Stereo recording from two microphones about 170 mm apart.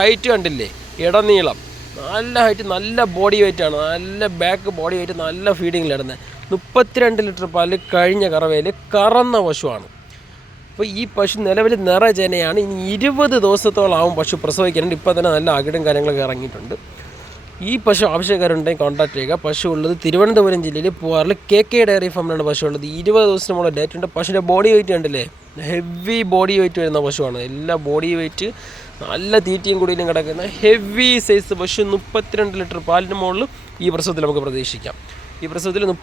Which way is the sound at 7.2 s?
15° left (ahead or behind).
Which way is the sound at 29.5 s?
25° left (ahead or behind).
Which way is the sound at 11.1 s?
10° left (ahead or behind).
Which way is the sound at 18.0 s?
10° left (ahead or behind).